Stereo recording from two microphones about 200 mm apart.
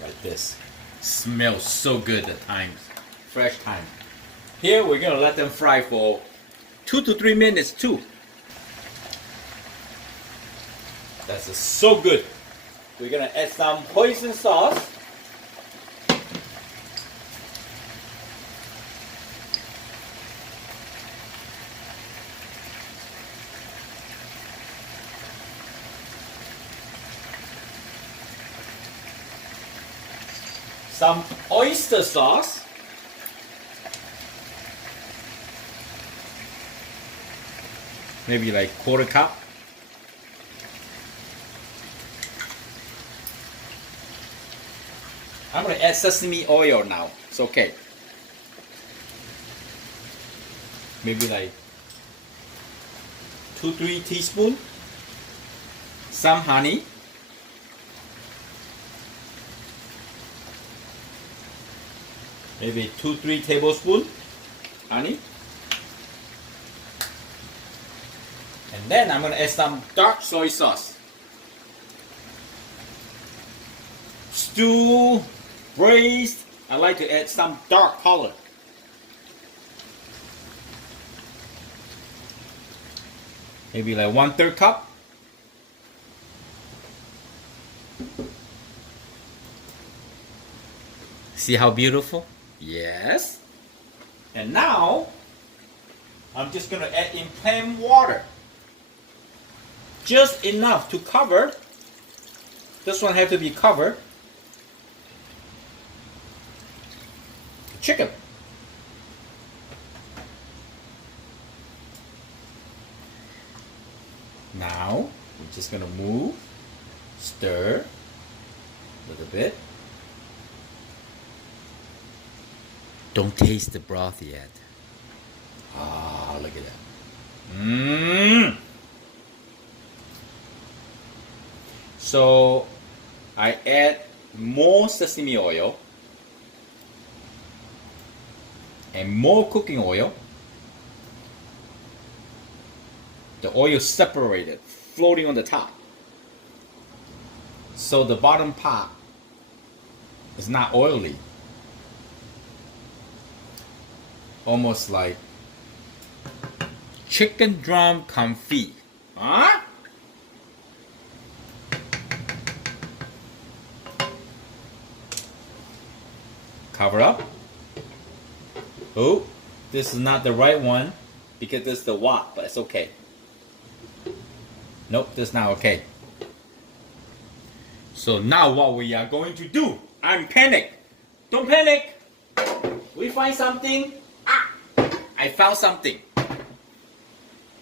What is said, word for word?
like this. Smells so good at times. Fresh thyme. Here we're gonna let them fry for two to three minutes too. That's so good. We're gonna add some hoisin sauce. Some oyster sauce. Maybe like quarter cup. I'm going to add sesame oil now. It's okay. Maybe like two, three teaspoons. Some honey. Maybe two, three tablespoons honey. And then I'm going to add some dark soy sauce. Stew, braised, I like to add some dark color. Maybe like one third cup. See how beautiful? Yes. And now, I'm just going to add in plain water. Just enough to cover. This one has to be covered. Chicken. Now, we're just going to move, stir a little bit. Don't taste the broth yet. Ah, look at that. Mmm. So, I add more sesame oil and more cooking oil. The oil separated, floating on the top. So the bottom part is not oily. Almost like chicken drum confit. Huh? Cover up. Oh, this is not the right one because this is the wok, but it's okay. Nope, this is not okay. So now what we are going to do, I'm panicked. Don't panic. We find something. Ah, I found something.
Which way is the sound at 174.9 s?
40° left (ahead or behind).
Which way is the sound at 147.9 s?
55° left (ahead or behind).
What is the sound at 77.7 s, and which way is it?
Speech, 40° left (ahead or behind).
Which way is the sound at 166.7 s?
40° left (ahead or behind).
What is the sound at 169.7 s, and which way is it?
Speech, 40° left (ahead or behind).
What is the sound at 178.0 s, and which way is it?
Speech, 65° left (ahead or behind).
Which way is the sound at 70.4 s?
50° left (ahead or behind).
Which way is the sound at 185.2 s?
50° left (ahead or behind).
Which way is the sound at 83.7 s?
40° left (ahead or behind).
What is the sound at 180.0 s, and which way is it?
Speech, 60° left (ahead or behind).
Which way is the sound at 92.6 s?
80° left.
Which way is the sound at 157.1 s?
70° left (ahead or behind).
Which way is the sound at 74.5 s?
50° left (ahead or behind).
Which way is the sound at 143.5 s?
60° left (ahead or behind).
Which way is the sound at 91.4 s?
60° left (ahead or behind).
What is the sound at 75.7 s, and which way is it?
Speech, 55° left (ahead or behind).